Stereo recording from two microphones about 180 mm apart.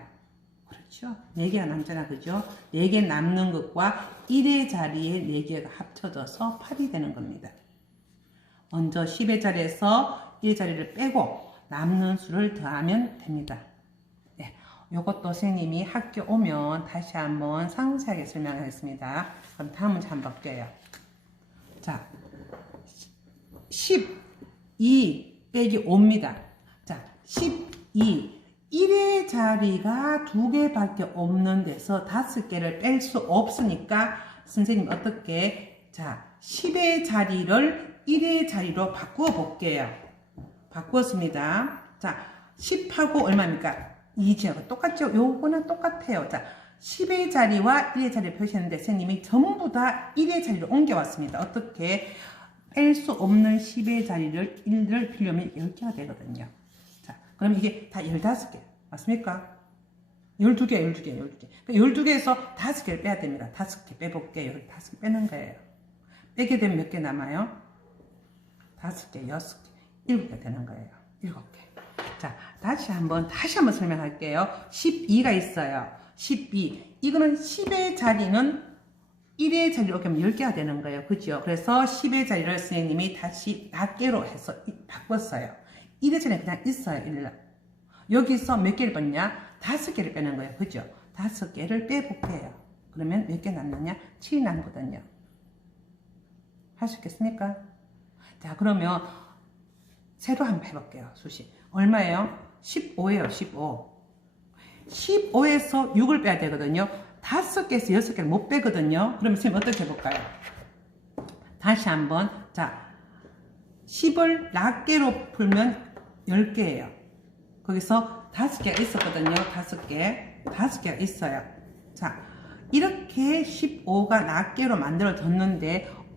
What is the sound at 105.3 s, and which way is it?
Speech, 20° right (ahead or behind).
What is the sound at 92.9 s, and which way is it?
A woman's voice, 15° right (ahead or behind).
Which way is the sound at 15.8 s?
10° right (ahead or behind).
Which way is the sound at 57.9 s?
15° right (ahead or behind).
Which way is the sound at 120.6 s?
20° right (ahead or behind).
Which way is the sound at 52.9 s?
15° right (ahead or behind).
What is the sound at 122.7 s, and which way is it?
A woman's voice, 15° right (ahead or behind).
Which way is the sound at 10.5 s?
20° right (ahead or behind).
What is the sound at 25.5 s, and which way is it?
Speech, 25° right (ahead or behind).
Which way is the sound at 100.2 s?
5° right (ahead or behind).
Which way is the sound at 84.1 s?
15° right (ahead or behind).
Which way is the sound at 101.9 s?
5° right (ahead or behind).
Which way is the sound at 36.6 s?
20° right (ahead or behind).